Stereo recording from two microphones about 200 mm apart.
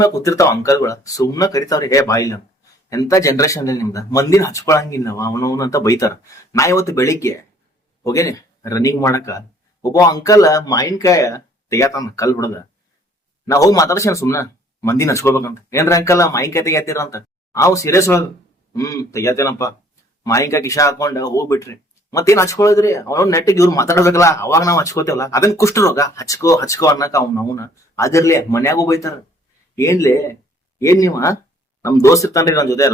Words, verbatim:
ಕೂತಿರ್ತಾವ ಅಂಕಲ್ಗಳ ಸುಮ್ನ ಕರಿತಾವ್ರಿ, ಹೇ ಬಾಯಿಲ್ಲ ಎಂತ ಜನರೇಷನ್ ಅಲ್ಲಿ ನಿಮ್ದ, ಮಂದಿನ ಹಚ್ಕೊಳಂಗಿಲ್ಲ ಅವನವನು ಅಂತ ಬೈತಾರ. ನಾ ಇವತ್ತು ಬೆಳಿಗ್ಗೆ ಹೋಗೇನೆ ರನ್ನಿಂಗ್ ಮಾಡಕ, ಒಬ್ಬ ಅಂಕಲ್ ಮಾವಿನಕಾಯ ತೆಗ್ಯಾತಾನ ಕಲ್ ಬಿಡದ. ನಾ ಹೋಗಿ ಮಾತಾಡ್ಸೇನ ಸುಮ್ನ ಮಂದಿನ ಹಚ್ಕೋಬೇಕಂತ, ಏನ್ರ ಅಂಕಲ್ ಮಾವಿನಕಾಯಿ ತೆಗ್ಯಾತೀರ ಅಂತ. ಅವ್ ಸೀರಿಯಸ್ ಒಳಗ ಹ್ಮ್ ತೆಗ್ಯಾತೇನಪ್ಪ ಮಾವಿನಕಾಯಿ ಕಿಶಾ ಹಾಕೊಂಡ ಹೋಗ್ಬಿಟ್ರಿ. ಮತ್ತೇನ್ ಹಚ್ಕೊಳ್ಳೋದ್ರಿ, ಅವ್ನ ನೆಟ್ಟಿಗೆ ಇವ್ರು ಮಾತಾಡ್ಬೇಕಲ್ಲ, ಅವಾಗ ನಾವ್ ಹಚ್ಕೋತೇವಲ್ಲ, ಅದನ್ನ ಕುಷ್ಠರೋಗ ಹಚ್ಕೋ ಹಚ್ಕೋ ಅನ್ನಕ ಅವ್ನ ಅವನ ಅದಿರ್ಲಿ ಮನ್ಯಾಗೂ ಬೈತಾರ. ಏನ್ಲಿ ಏನ್ ನೀವ ನಮ್ ದೋಸ್ತ್ ಇರ್ತಾನ್ರಿ ನನ್ ಜೊತೆ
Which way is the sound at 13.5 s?
15° left (ahead or behind).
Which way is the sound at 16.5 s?
15° left (ahead or behind).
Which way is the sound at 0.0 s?
15° left (ahead or behind).